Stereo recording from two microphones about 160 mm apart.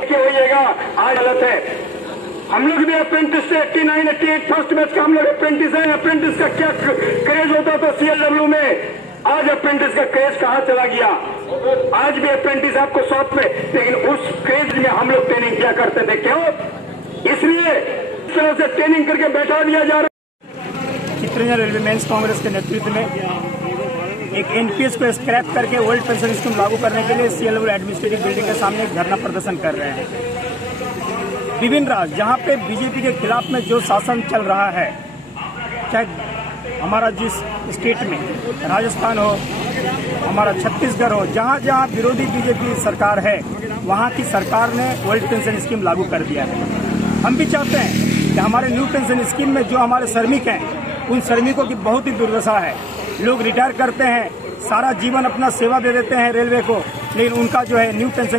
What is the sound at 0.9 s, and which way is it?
A man's voice, 25° left (ahead or behind).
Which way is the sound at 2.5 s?
30° left (ahead or behind).